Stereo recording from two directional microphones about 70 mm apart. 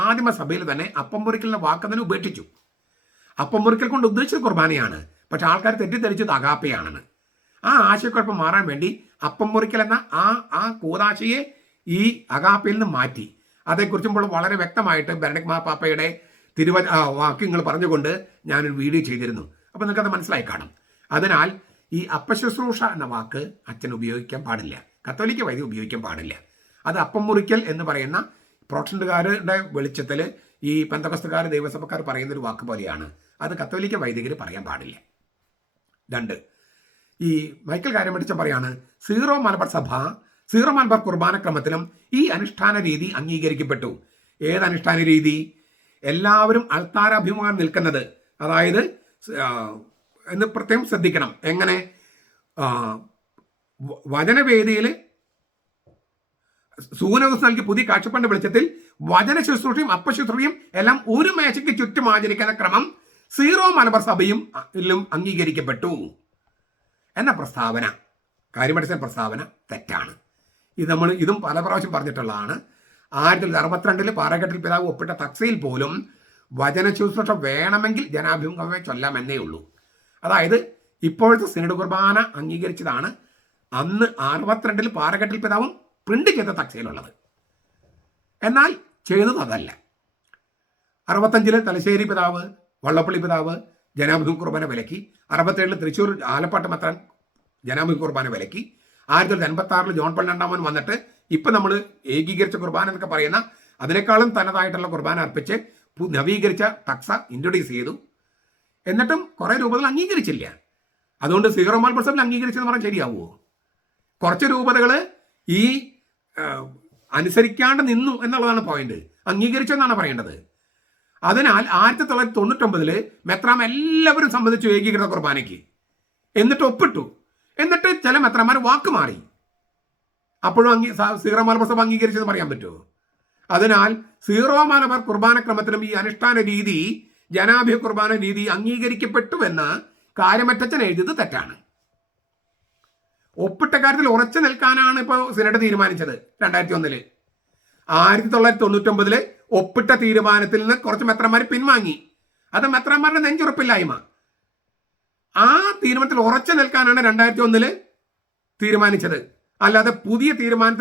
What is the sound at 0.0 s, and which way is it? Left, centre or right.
Speech, right.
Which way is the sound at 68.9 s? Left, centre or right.
Right.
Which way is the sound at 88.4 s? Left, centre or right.
Right.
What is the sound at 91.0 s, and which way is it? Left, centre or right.
Speech, right.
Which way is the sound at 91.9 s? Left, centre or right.
Right.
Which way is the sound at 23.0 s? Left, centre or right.
Right.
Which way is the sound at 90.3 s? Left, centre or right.
Right.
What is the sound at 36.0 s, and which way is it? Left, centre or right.
Speech, right.